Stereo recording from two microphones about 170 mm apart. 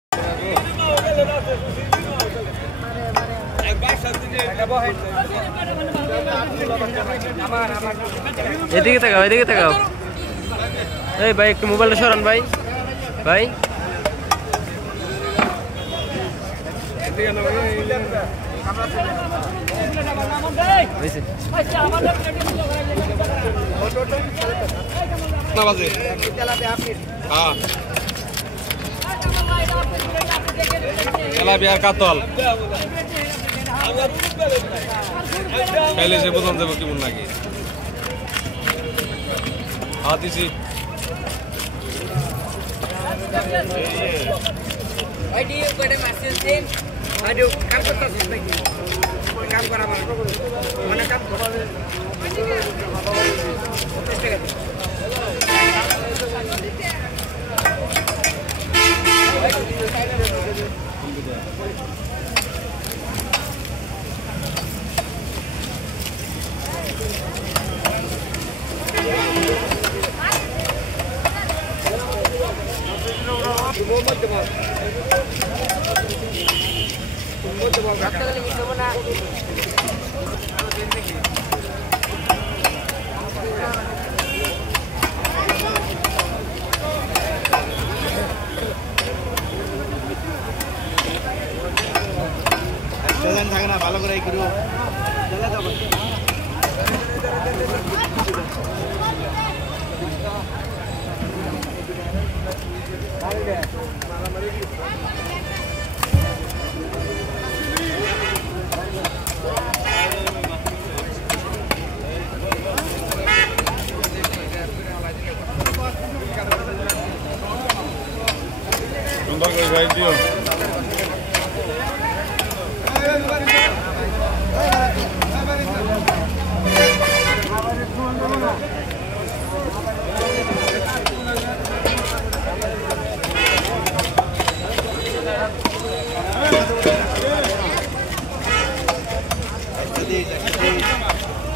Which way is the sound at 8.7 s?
10° left (ahead or behind).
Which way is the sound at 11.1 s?
15° left (ahead or behind).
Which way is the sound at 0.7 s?
55° left (ahead or behind).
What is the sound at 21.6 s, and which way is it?
Speech, 35° left (ahead or behind).